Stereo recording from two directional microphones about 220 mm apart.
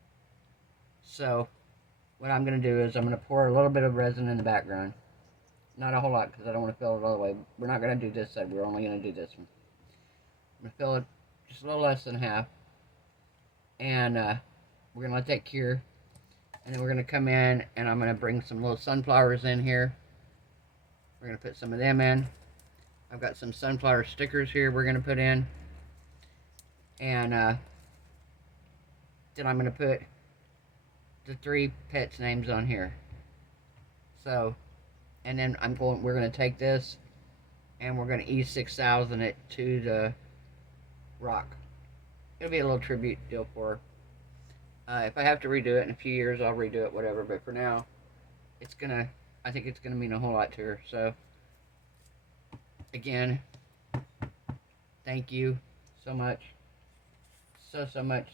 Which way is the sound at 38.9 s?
50° right (ahead or behind).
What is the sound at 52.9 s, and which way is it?
Speech, 55° right (ahead or behind).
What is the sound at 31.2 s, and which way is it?
Speech, 50° right (ahead or behind).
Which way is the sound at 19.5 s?
50° right (ahead or behind).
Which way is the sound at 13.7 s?
45° right (ahead or behind).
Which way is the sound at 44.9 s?
50° right (ahead or behind).